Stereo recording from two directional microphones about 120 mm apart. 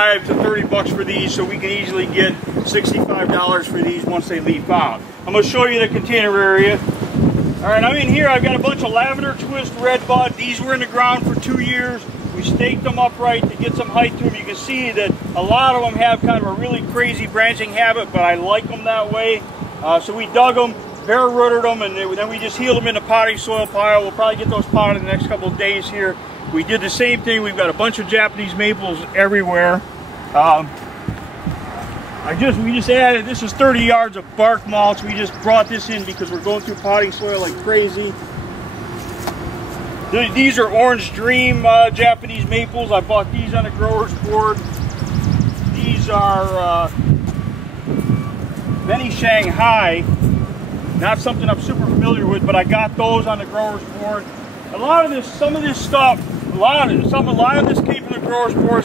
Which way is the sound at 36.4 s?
20° left (ahead or behind).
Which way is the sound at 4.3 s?
Centre (ahead or behind).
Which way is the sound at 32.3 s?
Centre (ahead or behind).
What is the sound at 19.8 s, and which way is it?
Speech, 5° right (ahead or behind).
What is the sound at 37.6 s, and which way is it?
Speech, 40° left (ahead or behind).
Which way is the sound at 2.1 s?
25° right (ahead or behind).